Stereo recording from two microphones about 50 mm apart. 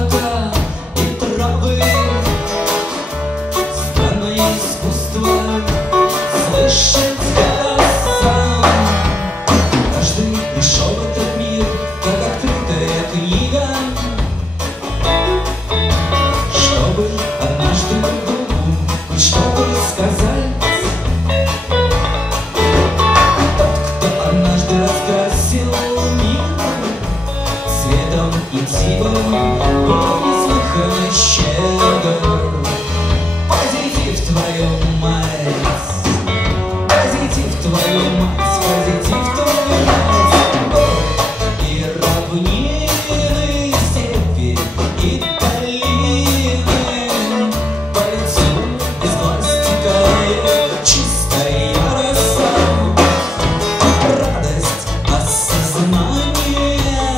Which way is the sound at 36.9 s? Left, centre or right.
Centre.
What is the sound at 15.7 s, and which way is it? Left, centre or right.
Music, right.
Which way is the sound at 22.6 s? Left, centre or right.
Centre.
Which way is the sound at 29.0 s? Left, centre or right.
Centre.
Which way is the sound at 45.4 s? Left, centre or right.
Centre.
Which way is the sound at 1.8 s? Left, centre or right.
Centre.